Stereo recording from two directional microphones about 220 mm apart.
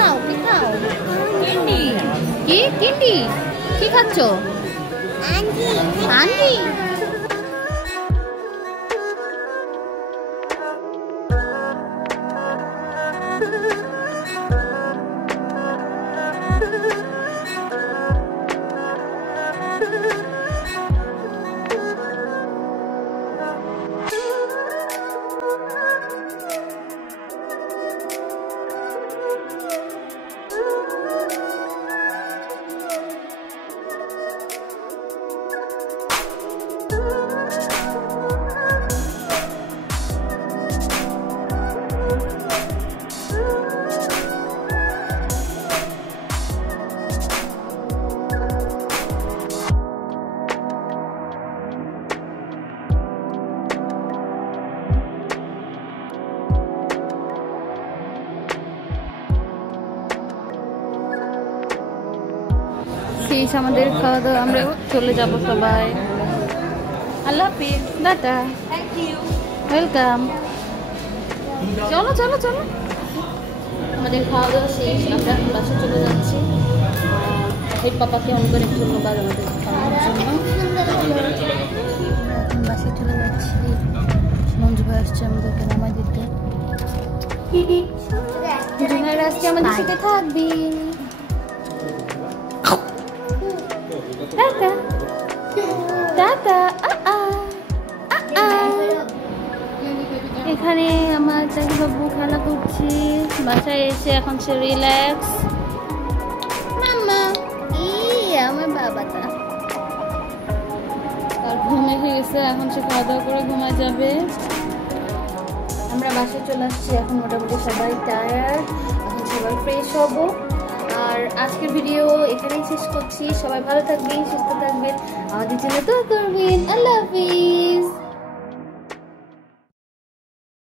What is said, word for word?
খাও কি খাও ক্যান্ডি কি ক্যান্ডি কি খাচ্ছো আন্টি আন্টি শেষ আমাদের খাওয়া দাওয়া আমরা চলে যাব সবাই আল্লাহ হাফেজ টাটা থ্যাংক ইউ ওয়েলকাম চলো চলো চলো আমাদের খাওয়া দাওয়া শেষ আমরা বাসে চলে যাচ্ছি এই পাপাকে অনেক ধন্যবাদ আমাদের খাওয়ার জন্য বাসে চলে যাচ্ছি মঞ্জু ভাই আসছে আমাদেরকে নামাই দিতে আজকে আমাদের সাথে থাকবি Tata, Tata, ah ah, ah ah. এখানে আমার চাচি বাবু খেলা করছে বাসায় এসে এখন সে রিল্যাক্স মাম্মা ই আমার বাবাটা আর ঘুমিয়ে গেছে এখন সে খাওয়া দাওয়া করে ঘুমায় যাবে আমরা বাসায় চলে আসছি এখন মোটামুটি সবাই টায়ার্ড এখন সবাই ফ্রেশ হবো আর আজকের ভিডিও এখানেই শেষ করছি সবাই ভালো থাকবেন সুস্থ থাকবেন আমাদের জন্য দোয়া করবেন আল্লাহ হাফেজ।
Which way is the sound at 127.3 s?
15° left (ahead or behind).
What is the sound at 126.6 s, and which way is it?
Music, 20° left (ahead or behind).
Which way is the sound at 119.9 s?
Centre (ahead or behind).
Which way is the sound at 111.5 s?
15° left (ahead or behind).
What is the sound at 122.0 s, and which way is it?
Speech, 10° left (ahead or behind).